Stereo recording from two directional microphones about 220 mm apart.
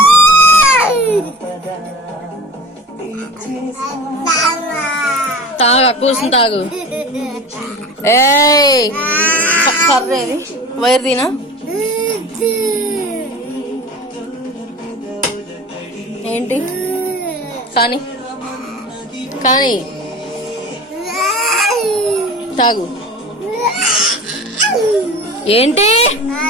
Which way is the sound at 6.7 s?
Centre (ahead or behind).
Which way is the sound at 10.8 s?
Centre (ahead or behind).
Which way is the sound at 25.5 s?
25° left (ahead or behind).